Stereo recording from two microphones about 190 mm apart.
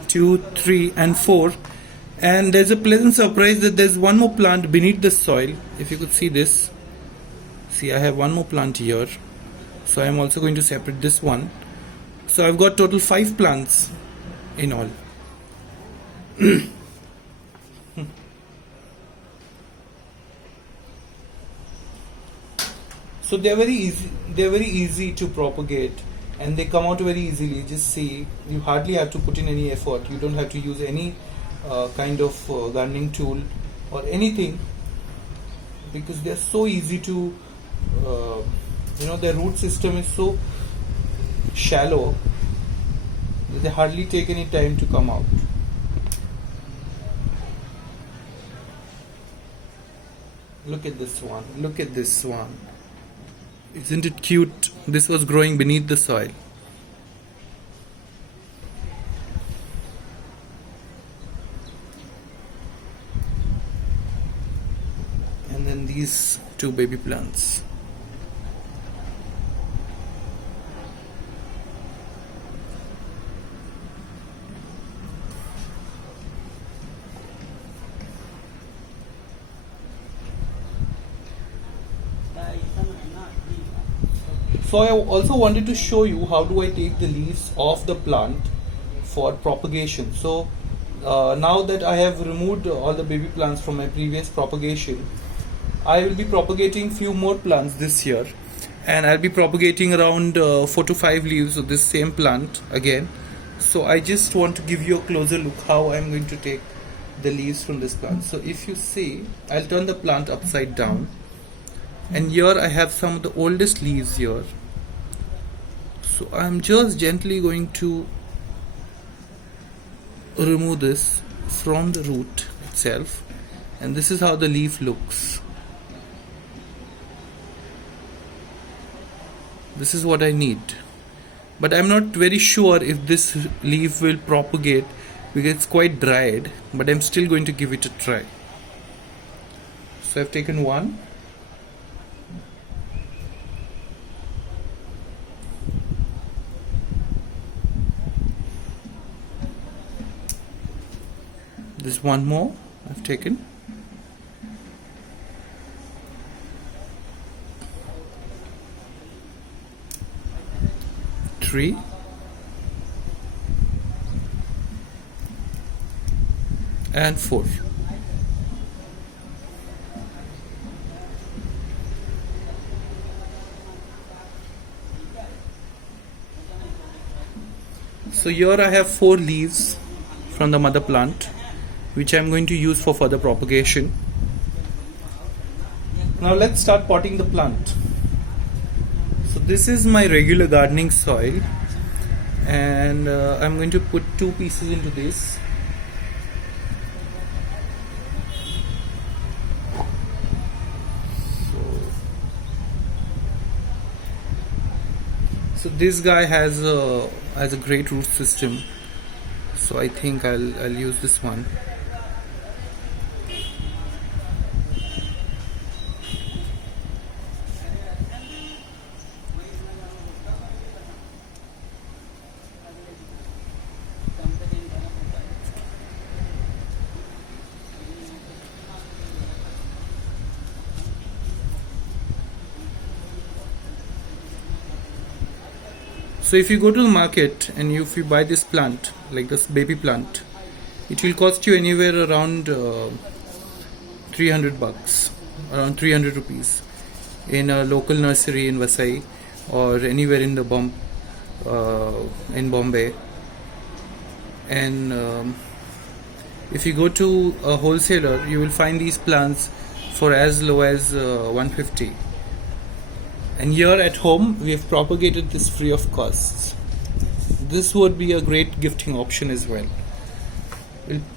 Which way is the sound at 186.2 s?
45° right (ahead or behind).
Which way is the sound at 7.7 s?
55° right (ahead or behind).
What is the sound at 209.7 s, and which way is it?
Speech, 60° right (ahead or behind).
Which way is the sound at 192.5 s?
65° right (ahead or behind).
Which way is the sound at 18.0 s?
40° right (ahead or behind).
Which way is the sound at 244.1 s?
60° right (ahead or behind).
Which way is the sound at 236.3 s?
65° right (ahead or behind).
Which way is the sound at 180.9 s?
55° right (ahead or behind).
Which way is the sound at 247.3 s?
65° right (ahead or behind).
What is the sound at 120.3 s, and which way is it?
A man's voice, 55° right (ahead or behind).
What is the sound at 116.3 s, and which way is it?
A man's voice, 60° right (ahead or behind).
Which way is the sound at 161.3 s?
55° right (ahead or behind).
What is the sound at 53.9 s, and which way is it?
Speech, 55° right (ahead or behind).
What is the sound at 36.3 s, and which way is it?
A woman's voice, 35° right (ahead or behind).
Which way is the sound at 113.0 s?
65° right (ahead or behind).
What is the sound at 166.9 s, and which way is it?
Speech, 60° right (ahead or behind).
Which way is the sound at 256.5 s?
60° right (ahead or behind).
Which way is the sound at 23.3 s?
40° right (ahead or behind).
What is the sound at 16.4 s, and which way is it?
Speech, 55° right (ahead or behind).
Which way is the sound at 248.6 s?
65° right (ahead or behind).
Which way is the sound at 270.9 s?
50° right (ahead or behind).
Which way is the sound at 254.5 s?
60° right (ahead or behind).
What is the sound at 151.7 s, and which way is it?
Speech, 55° right (ahead or behind).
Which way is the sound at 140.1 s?
65° right (ahead or behind).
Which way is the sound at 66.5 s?
65° right (ahead or behind).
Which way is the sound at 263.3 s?
60° right (ahead or behind).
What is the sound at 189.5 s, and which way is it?
Speech, 60° right (ahead or behind).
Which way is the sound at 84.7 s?
40° right (ahead or behind).